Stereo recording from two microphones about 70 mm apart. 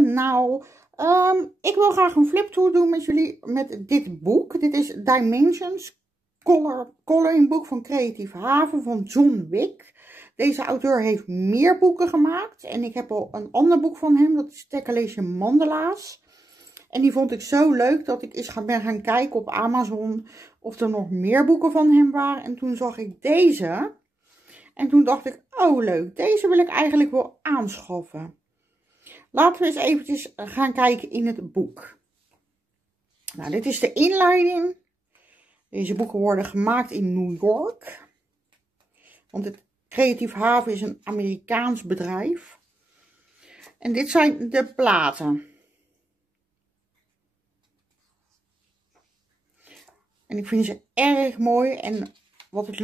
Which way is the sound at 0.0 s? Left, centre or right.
Right.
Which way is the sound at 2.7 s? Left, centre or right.
Right.